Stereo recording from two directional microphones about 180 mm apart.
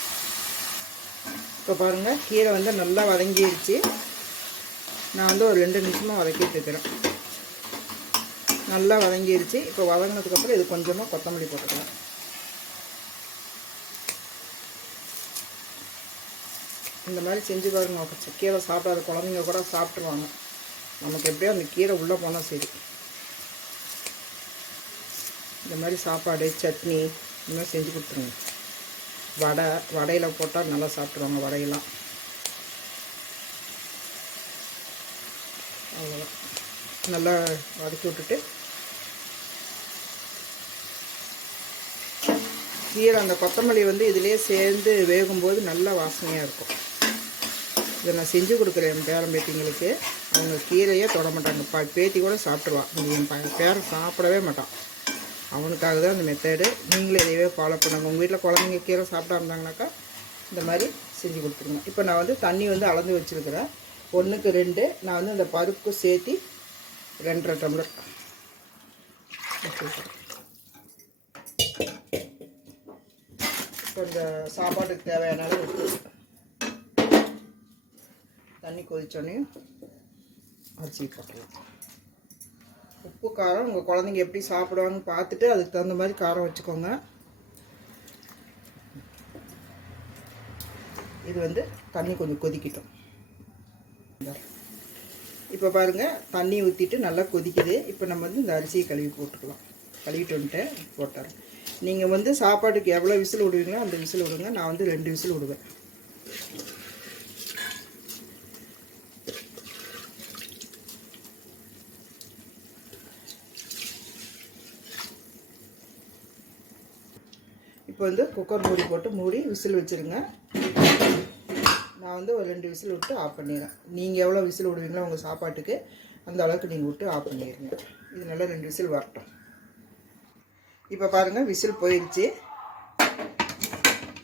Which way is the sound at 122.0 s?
35° right (ahead or behind).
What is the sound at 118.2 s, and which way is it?
Speech, 40° right (ahead or behind).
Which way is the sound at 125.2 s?
35° right (ahead or behind).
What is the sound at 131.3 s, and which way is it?
Speech, 35° right (ahead or behind).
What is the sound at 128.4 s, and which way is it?
Speech, centre (ahead or behind).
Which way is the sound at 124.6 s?
20° right (ahead or behind).